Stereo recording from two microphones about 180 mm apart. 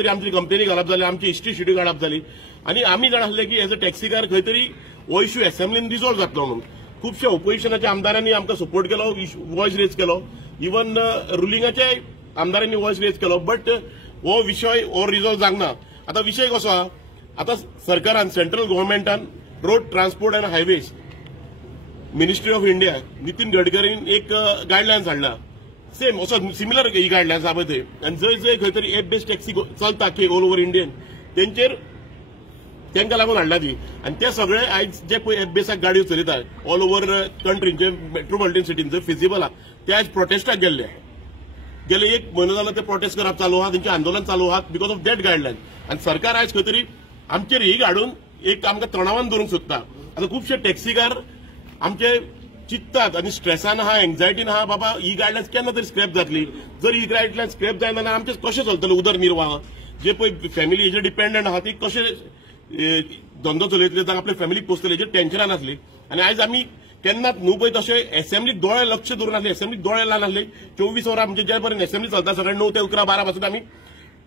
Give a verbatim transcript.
आमची कंपनी घालप जाली, आमची हिस्ट्री शिटी काडप जाली आनी आमी जाण आसले की एज अ टॅक्सीकार खंय तरी हो इश्यू असेंब्लीन रिजॉल्व जातलो म्हणून. खुबशा ओपोजिशनाच्या आमदारांनी आमकां सपोर्ट केलो, वॉयस रेज केलो, इवन रुलिंगाच्या आमदारांनी वॉयस रेज केलो, बट हो विशय हो रिजॉल्व जावंक ना. आतां विशय कसो आहा, आतां सरकारान central गव्हर्मेंटान road transport and highways ministry of India Nitin गडकरीन एक गायडलायन्स हाडला, सेम असो सिमिलर ही गायडलायन्स आहा पळय थंय. आनी जंय जंय खंय तरी एप बेस्ड टॅक्सी चलता की ऑल ओव्हर इंडियन तेंचेर तांकां लागून हाडला ती. आनी ते सगळे आयज जे पळय एप बेसाक गाडयो चलयतात ऑल ओव्हर कंट्रीन जे मेट्रोपॉलिटन सिटीन जंय फिजिबल आहा ते आयज प्रोटेस्टाक गेल्ले. गेले एक म्हयनो जालो ते प्रोटेस्ट करप चालू आहा, तेंचें आंदोलन चालू आहा बिकॉज ऑफ दॅट गायडलायन. आनी सरकार आयज खंय तरी आमचेर ही हाडून एक आमकां तणावान दवरूंक सोदता. आतां खुबशे टॅक्सीकार आमचे चिंततात आनी स्ट्रेसान आहा, एन्झायटीन आहा, बाबा ही गायडलायन्स केन्ना तरी स्क्रॅप जातली. जर ही गायडलायन्स स्क्रॅप जायना जाल्यार आमचें कशें चलतलें उदरनिर्वाह, जे पळय फॅमिली हेजेर डिपेंडंट आहा ती कशें धंदो चलयतले, जावं आपल्या फॅमिलीक पोसतले हेजेर टेन्शनान आसली. आनी आयज आमी केन्नाच न्हू पळय तशें एसेंब्लीक दोळे लक्ष दवरून आसले, एसेंब्लीक दोळे लावन आसले. चोवीस वरां म्हणजे जे पर्यंत एसेंब्ली चलता सकाळी णव ते अकरा बारा पासून आमी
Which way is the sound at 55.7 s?
25° left (ahead or behind).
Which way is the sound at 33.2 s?
20° left (ahead or behind).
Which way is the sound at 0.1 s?
20° left (ahead or behind).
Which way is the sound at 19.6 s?
20° left (ahead or behind).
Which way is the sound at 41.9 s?
25° left (ahead or behind).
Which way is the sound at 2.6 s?
20° left (ahead or behind).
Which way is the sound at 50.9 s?
30° left (ahead or behind).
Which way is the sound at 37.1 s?
20° left (ahead or behind).